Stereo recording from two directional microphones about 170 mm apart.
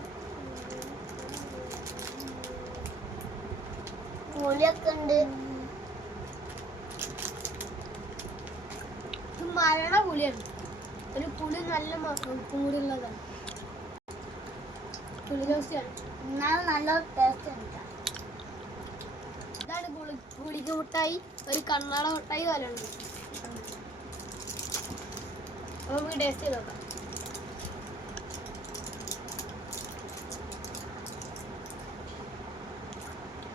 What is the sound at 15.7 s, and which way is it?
Speech, 15° left (ahead or behind).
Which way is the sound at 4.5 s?
20° right (ahead or behind).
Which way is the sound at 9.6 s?
15° left (ahead or behind).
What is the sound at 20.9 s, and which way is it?
A child's voice, 20° left (ahead or behind).